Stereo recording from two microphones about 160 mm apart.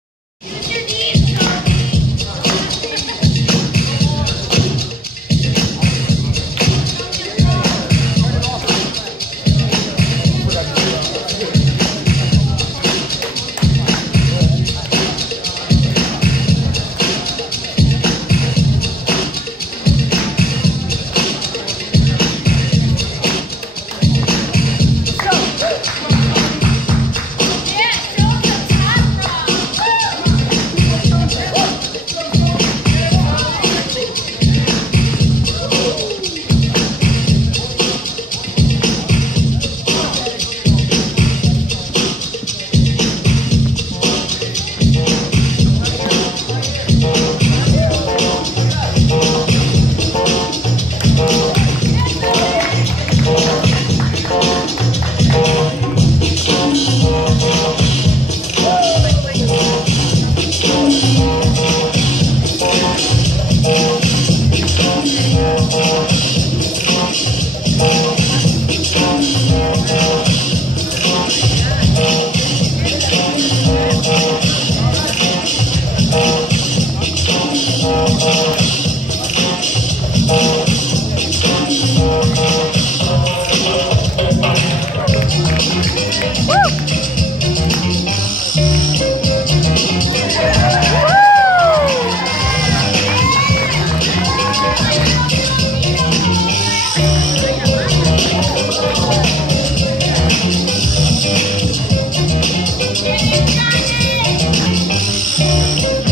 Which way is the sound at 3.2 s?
70° left (ahead or behind).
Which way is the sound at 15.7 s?
70° left (ahead or behind).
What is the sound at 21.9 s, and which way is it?
Music, 70° left (ahead or behind).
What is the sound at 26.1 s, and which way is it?
Music, 65° left (ahead or behind).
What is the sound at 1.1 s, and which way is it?
Music, 60° left (ahead or behind).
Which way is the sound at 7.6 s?
70° left (ahead or behind).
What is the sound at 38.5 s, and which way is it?
Music, 55° left (ahead or behind).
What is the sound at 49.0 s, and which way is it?
Music, 50° left (ahead or behind).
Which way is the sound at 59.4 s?
45° left (ahead or behind).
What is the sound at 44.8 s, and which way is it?
Music, 50° left (ahead or behind).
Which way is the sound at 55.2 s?
40° left (ahead or behind).